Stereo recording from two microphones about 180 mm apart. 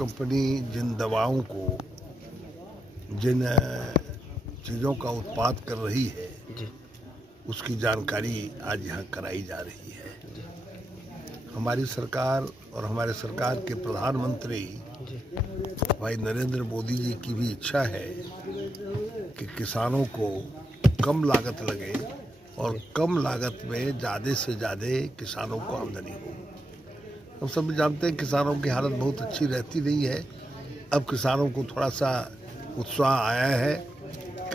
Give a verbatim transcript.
Company जिन दवाओं को, जिन चीज़ों का उत्पाद कर रही है जी, उसकी जानकारी आज यहाँ कराई जा रही है। हमारी सरकार और हमारे सरकार के प्रधानमंत्री भाई नरेंद्र मोदी जी की भी इच्छा है कि किसानों को कम लागत लगे और कम लागत में ज़्यादा से ज़्यादा किसानों को आमदनी हो। हम सब जानते हैं किसानों की हालत बहुत अच्छी रहती नहीं है। अब किसानों को थोड़ा सा उत्साह आया है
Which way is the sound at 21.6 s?
5° right (ahead or behind).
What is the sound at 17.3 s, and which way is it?
Speech, 5° left (ahead or behind).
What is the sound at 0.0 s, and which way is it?
Speech, centre (ahead or behind).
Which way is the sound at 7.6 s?
20° right (ahead or behind).